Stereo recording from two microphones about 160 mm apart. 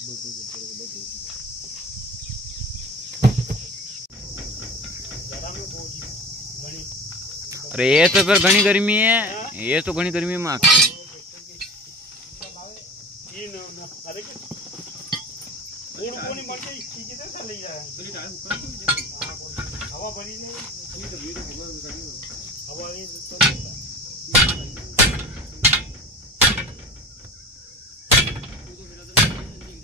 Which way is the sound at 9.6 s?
10° right (ahead or behind).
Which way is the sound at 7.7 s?
5° right (ahead or behind).